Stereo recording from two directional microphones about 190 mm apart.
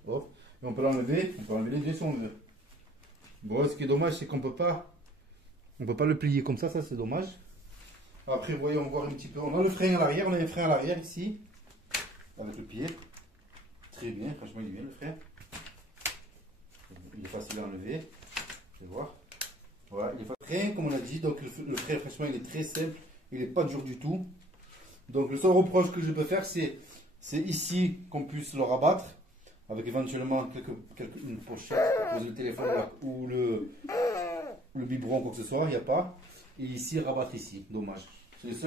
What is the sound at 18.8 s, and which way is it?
Speech, 45° right (ahead or behind).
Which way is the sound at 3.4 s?
65° right (ahead or behind).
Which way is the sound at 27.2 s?
35° right (ahead or behind).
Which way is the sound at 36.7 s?
55° right (ahead or behind).